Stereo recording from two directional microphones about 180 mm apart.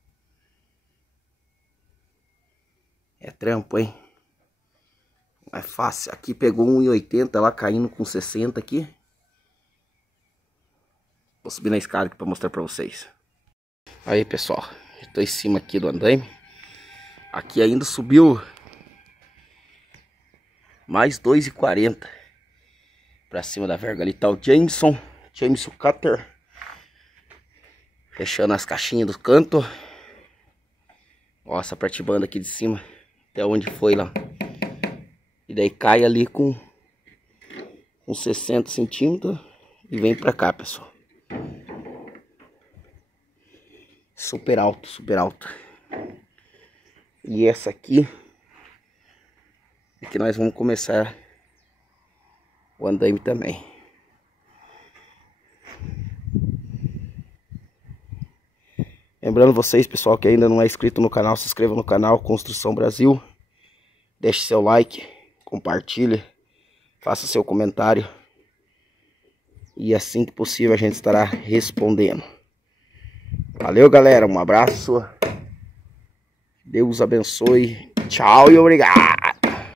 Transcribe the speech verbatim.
É trampo, hein? Não é fácil. Aqui pegou um e oitenta, lá caindo com sessenta aqui. Vou subir na escada aqui pra mostrar pra vocês. Aí, pessoal, eu tô em cima aqui do andaime. Aqui ainda subiu mais dois e quarenta pra cima da verga. Ali tá o Jameson, Jameson Cutter, fechando as caixinhas do canto. Ó, essa parte banda aqui de cima, até onde foi lá. E daí cai ali com, com sessenta centímetros e vem pra cá, pessoal. Super alto, super alto. E essa aqui é que nós vamos começar o andaime também. Lembrando vocês, pessoal, que ainda não é inscrito no canal, se inscreva no canal Construção Brasil. Deixe seu like, compartilhe, faça seu comentário. E assim que possível a gente estará respondendo. Valeu, galera, um abraço. Deus abençoe. Tchau e obrigado.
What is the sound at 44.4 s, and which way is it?
Speech, 35° left (ahead or behind).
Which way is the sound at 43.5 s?
15° left (ahead or behind).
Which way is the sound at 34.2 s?
60° left (ahead or behind).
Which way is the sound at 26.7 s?
Centre (ahead or behind).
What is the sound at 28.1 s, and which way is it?
Speech, centre (ahead or behind).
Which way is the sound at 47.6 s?
10° right (ahead or behind).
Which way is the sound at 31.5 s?
5° left (ahead or behind).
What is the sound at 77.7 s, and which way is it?
Speech, 25° left (ahead or behind).